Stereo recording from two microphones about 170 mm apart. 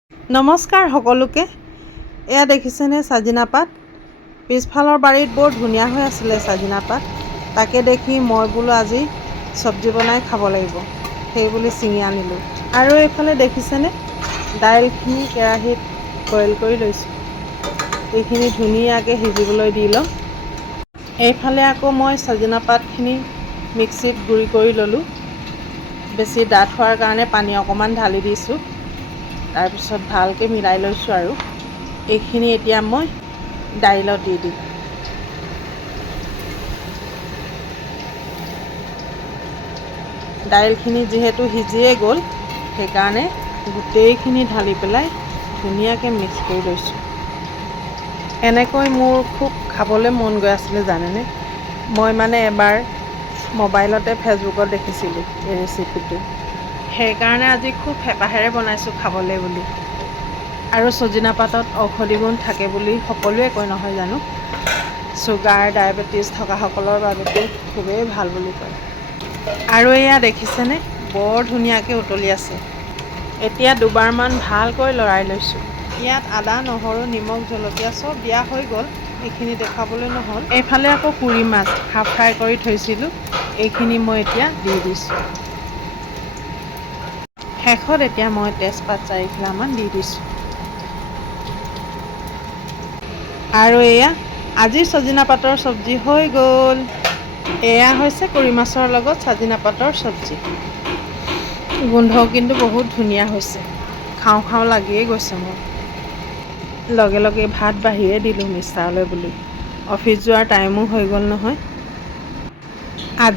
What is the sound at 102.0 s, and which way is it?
Speech, 25° left (ahead or behind).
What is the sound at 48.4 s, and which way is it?
Speech, 5° left (ahead or behind).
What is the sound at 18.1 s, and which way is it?
Speech, 15° left (ahead or behind).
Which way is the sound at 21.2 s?
20° left (ahead or behind).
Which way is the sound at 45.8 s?
15° left (ahead or behind).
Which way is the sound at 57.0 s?
10° left (ahead or behind).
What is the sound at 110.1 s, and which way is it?
Speech, 15° left (ahead or behind).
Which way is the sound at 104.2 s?
20° left (ahead or behind).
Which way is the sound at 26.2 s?
15° left (ahead or behind).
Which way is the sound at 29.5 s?
15° left (ahead or behind).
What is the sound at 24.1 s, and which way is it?
A woman's voice, 20° left (ahead or behind).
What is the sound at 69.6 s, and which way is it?
Speech, 15° left (ahead or behind).